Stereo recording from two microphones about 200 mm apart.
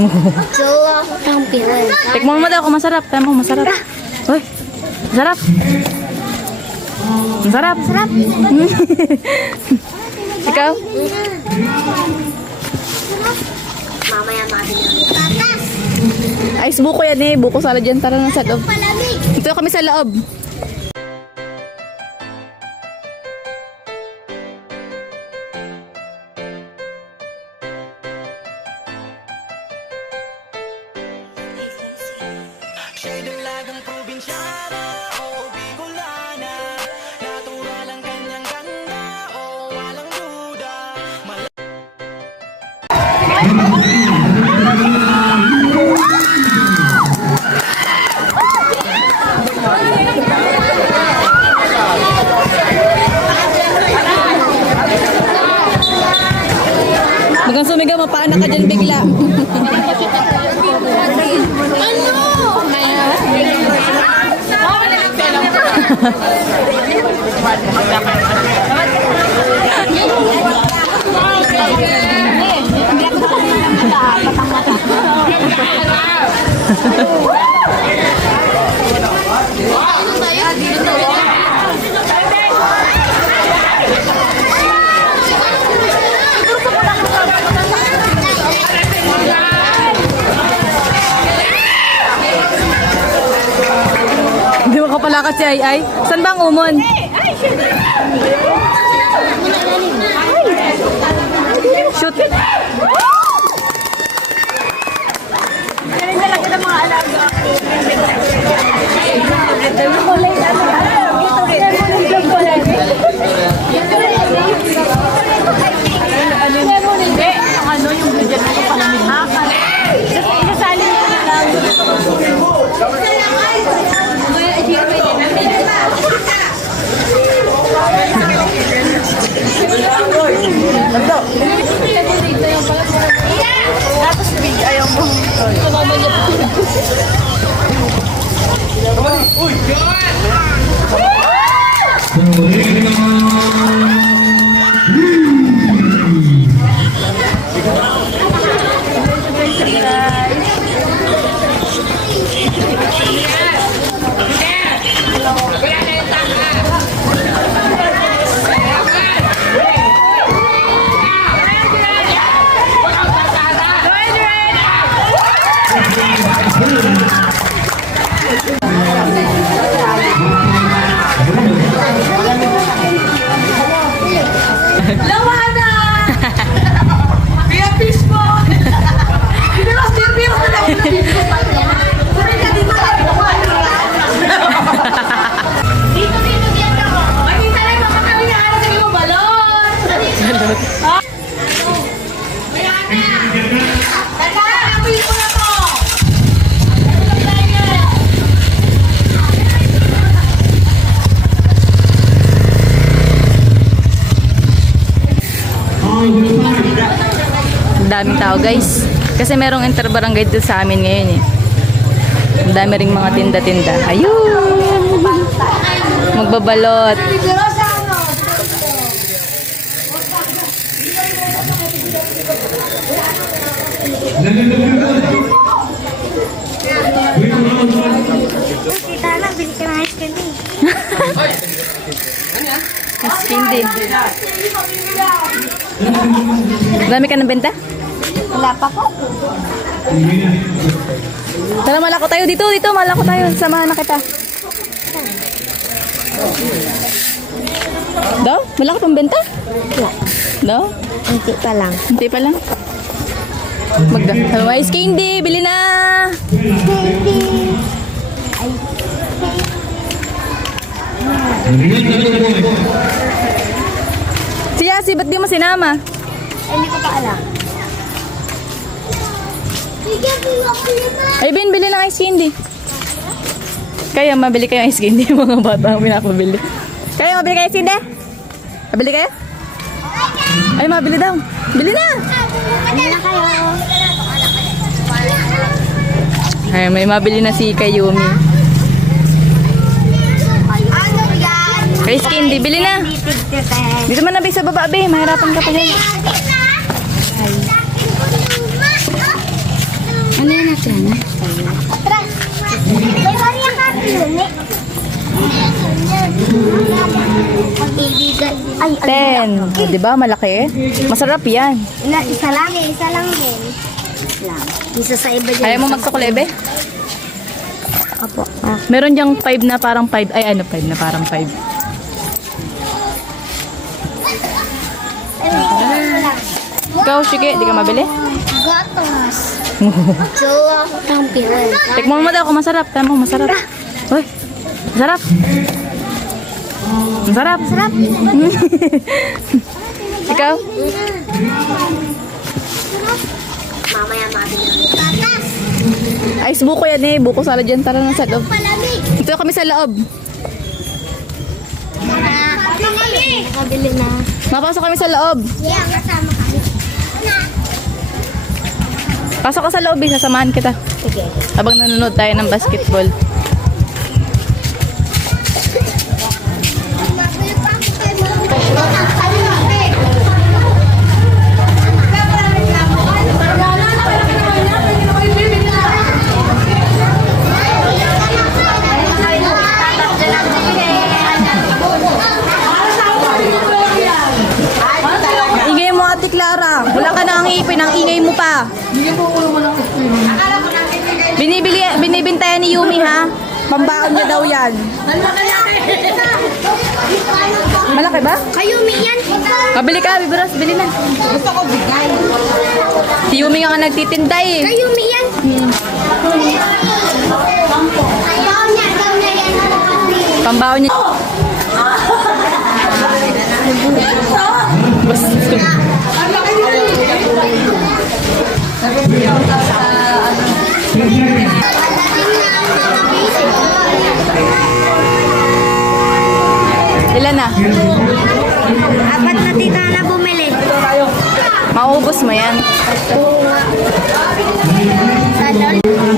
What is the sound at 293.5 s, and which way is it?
Speech, 15° left (ahead or behind).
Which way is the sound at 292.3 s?
Centre (ahead or behind).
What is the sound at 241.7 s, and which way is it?
Speech, 20° left (ahead or behind).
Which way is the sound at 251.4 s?
35° left (ahead or behind).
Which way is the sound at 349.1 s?
40° left (ahead or behind).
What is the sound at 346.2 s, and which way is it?
A woman's voice, 20° left (ahead or behind).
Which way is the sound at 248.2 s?
30° left (ahead or behind).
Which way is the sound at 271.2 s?
20° left (ahead or behind).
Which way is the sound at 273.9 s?
Centre (ahead or behind).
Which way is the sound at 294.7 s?
Centre (ahead or behind).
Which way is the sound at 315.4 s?
Centre (ahead or behind).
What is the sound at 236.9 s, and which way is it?
Speech, 5° left (ahead or behind).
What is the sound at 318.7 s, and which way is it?
Speech, 5° right (ahead or behind).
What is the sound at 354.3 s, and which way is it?
Speech, 40° left (ahead or behind).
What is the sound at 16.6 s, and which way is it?
A woman's voice, 20° left (ahead or behind).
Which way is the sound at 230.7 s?
5° left (ahead or behind).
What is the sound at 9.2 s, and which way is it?
Speech, centre (ahead or behind).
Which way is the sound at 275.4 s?
10° left (ahead or behind).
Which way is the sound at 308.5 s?
10° left (ahead or behind).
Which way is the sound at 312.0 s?
Centre (ahead or behind).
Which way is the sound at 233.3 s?
Centre (ahead or behind).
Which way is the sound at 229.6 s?
Centre (ahead or behind).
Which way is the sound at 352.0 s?
35° left (ahead or behind).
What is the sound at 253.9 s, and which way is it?
Speech, 15° left (ahead or behind).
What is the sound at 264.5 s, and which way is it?
A woman's voice, 15° left (ahead or behind).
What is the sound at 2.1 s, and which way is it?
Speech, 5° left (ahead or behind).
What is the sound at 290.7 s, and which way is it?
Vehicle, 15° left (ahead or behind).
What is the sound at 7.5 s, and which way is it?
Speech, 10° left (ahead or behind).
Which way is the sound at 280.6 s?
20° left (ahead or behind).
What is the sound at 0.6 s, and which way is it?
Speech, 35° left (ahead or behind).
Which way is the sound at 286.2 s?
Centre (ahead or behind).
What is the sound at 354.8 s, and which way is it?
Speech, 15° left (ahead or behind).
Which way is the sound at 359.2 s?
10° left (ahead or behind).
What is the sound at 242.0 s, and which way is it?
Speech, 5° right (ahead or behind).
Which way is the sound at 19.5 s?
40° left (ahead or behind).